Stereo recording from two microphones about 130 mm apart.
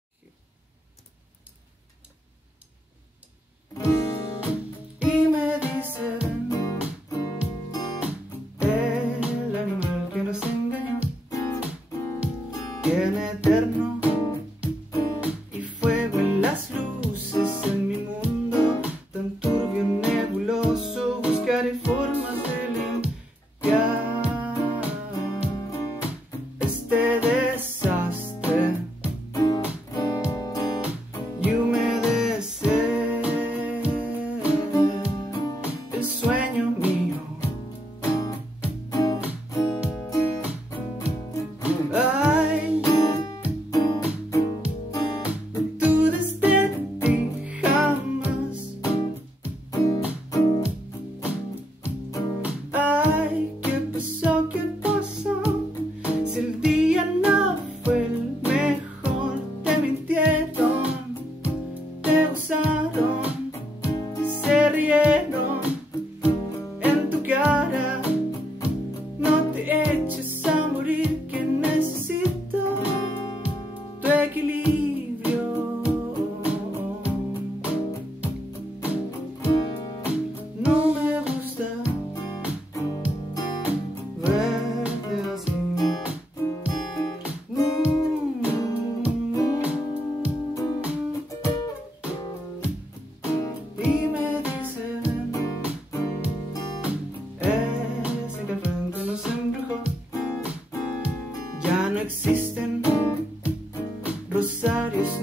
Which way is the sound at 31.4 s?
5° right (ahead or behind).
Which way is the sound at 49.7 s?
25° left (ahead or behind).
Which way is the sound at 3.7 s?
25° left (ahead or behind).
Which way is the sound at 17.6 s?
10° right (ahead or behind).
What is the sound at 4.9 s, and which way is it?
Music, 15° right (ahead or behind).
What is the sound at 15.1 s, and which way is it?
Music, 10° right (ahead or behind).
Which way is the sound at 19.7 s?
5° right (ahead or behind).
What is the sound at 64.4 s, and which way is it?
Music, 10° right (ahead or behind).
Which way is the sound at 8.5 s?
10° right (ahead or behind).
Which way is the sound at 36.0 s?
10° right (ahead or behind).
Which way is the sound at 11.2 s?
25° left (ahead or behind).